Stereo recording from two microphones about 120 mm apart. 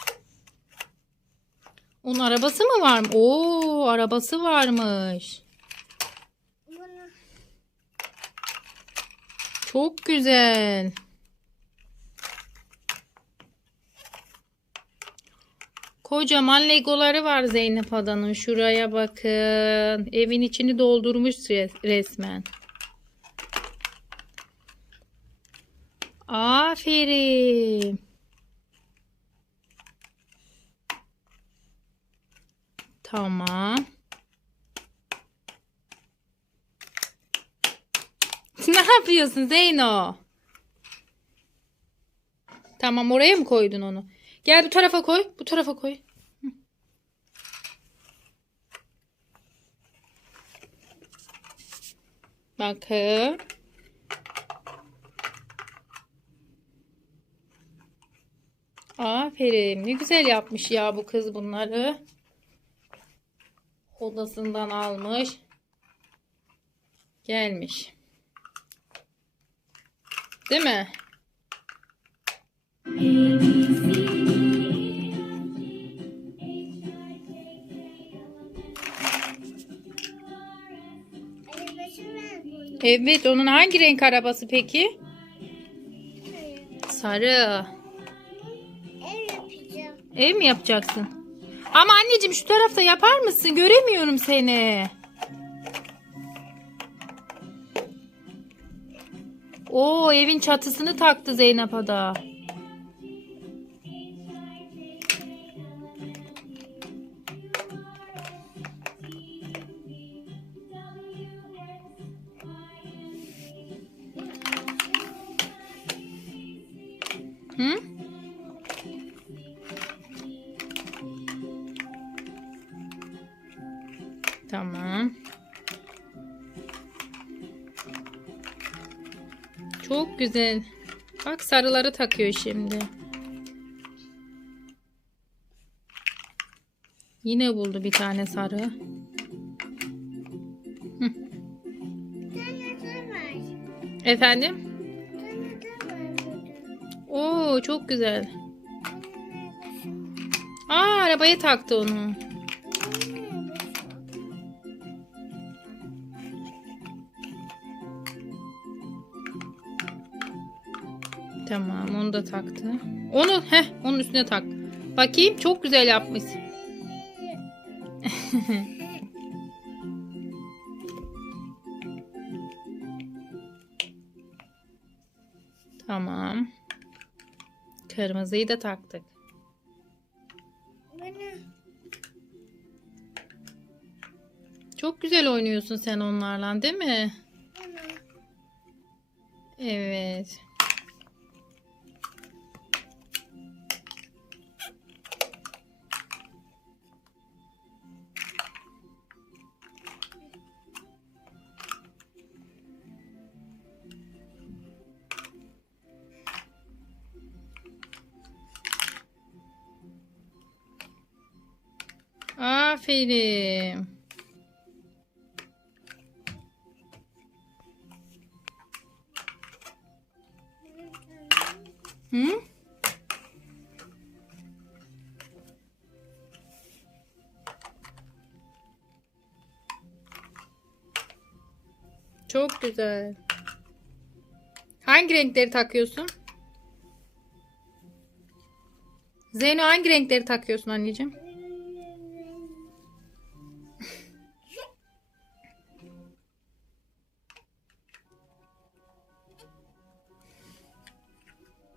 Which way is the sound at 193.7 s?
25° right (ahead or behind).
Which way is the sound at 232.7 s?
5° left (ahead or behind).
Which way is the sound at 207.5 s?
Centre (ahead or behind).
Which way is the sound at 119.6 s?
30° right (ahead or behind).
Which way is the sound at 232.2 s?
Centre (ahead or behind).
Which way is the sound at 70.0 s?
Centre (ahead or behind).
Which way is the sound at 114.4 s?
20° right (ahead or behind).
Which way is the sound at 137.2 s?
5° left (ahead or behind).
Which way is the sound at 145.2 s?
5° right (ahead or behind).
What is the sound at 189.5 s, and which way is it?
Speech, centre (ahead or behind).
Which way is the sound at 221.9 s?
5° left (ahead or behind).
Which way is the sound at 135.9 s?
20° right (ahead or behind).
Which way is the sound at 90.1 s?
15° left (ahead or behind).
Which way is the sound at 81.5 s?
5° left (ahead or behind).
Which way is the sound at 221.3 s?
10° right (ahead or behind).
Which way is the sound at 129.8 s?
5° left (ahead or behind).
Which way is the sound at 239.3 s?
5° left (ahead or behind).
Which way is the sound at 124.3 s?
5° left (ahead or behind).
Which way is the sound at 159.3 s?
5° right (ahead or behind).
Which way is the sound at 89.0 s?
5° right (ahead or behind).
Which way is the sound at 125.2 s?
20° right (ahead or behind).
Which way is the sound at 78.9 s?
15° right (ahead or behind).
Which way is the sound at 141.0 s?
Centre (ahead or behind).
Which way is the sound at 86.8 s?
5° right (ahead or behind).